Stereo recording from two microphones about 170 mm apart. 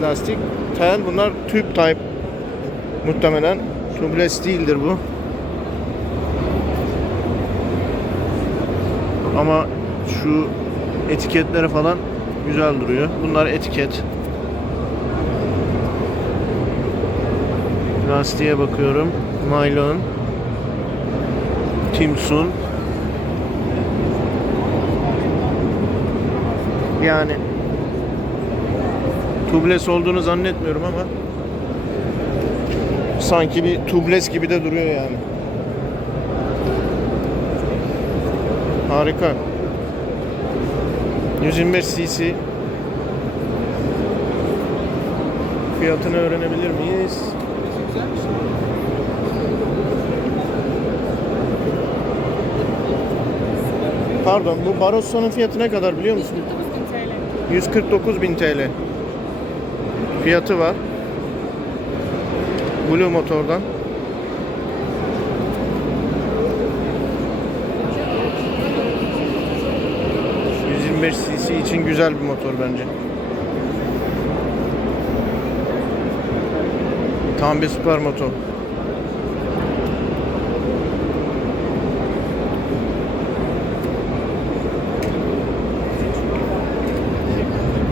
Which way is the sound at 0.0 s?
5° left (ahead or behind).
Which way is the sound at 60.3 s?
5° right (ahead or behind).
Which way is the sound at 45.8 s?
10° left (ahead or behind).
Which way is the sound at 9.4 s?
5° right (ahead or behind).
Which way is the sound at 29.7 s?
Centre (ahead or behind).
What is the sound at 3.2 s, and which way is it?
Speech, 5° left (ahead or behind).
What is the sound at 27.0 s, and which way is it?
Speech, 15° right (ahead or behind).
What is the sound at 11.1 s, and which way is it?
Speech, 15° right (ahead or behind).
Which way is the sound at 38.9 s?
Centre (ahead or behind).